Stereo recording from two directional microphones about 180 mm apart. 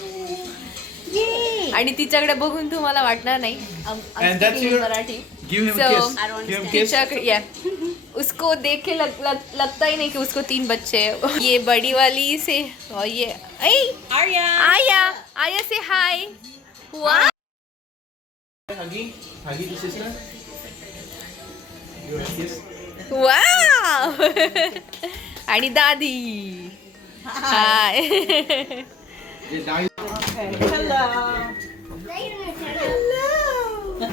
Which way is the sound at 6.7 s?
5° left (ahead or behind).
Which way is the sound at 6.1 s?
10° right (ahead or behind).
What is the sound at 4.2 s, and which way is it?
Speech, 55° right (ahead or behind).